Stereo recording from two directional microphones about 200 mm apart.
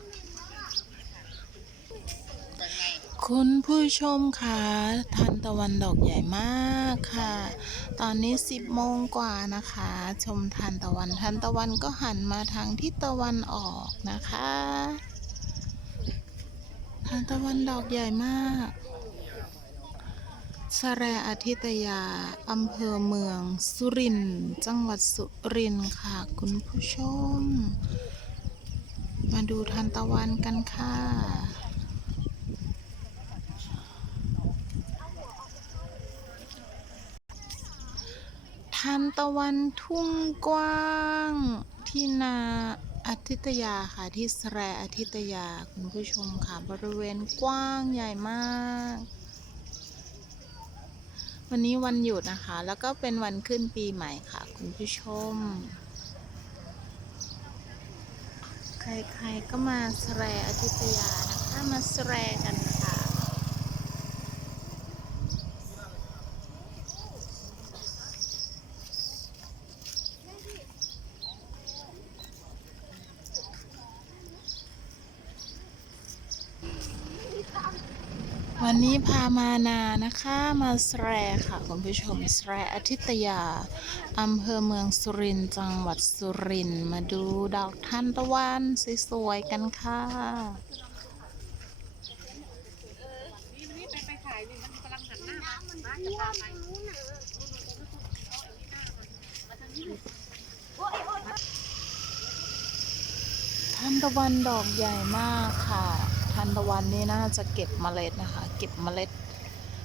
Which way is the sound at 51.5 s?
Centre (ahead or behind).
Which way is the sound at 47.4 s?
5° left (ahead or behind).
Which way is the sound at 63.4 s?
35° left (ahead or behind).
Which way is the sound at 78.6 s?
Centre (ahead or behind).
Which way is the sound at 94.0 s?
15° right (ahead or behind).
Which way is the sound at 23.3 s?
Centre (ahead or behind).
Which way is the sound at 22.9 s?
25° right (ahead or behind).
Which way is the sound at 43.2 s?
5° left (ahead or behind).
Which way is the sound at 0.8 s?
40° left (ahead or behind).